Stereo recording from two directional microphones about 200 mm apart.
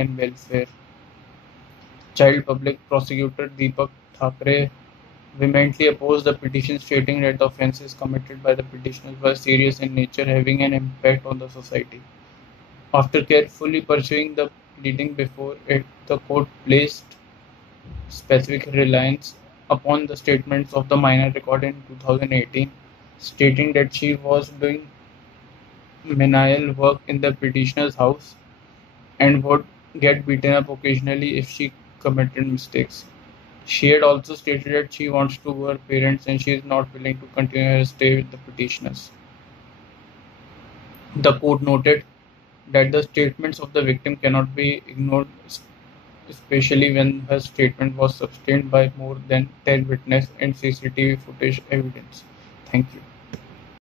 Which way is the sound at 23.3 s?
15° left (ahead or behind).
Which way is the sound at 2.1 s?
20° left (ahead or behind).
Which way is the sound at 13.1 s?
20° left (ahead or behind).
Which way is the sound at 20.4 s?
15° left (ahead or behind).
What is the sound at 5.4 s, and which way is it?
Speech, 20° left (ahead or behind).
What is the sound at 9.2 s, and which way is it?
Speech, 15° left (ahead or behind).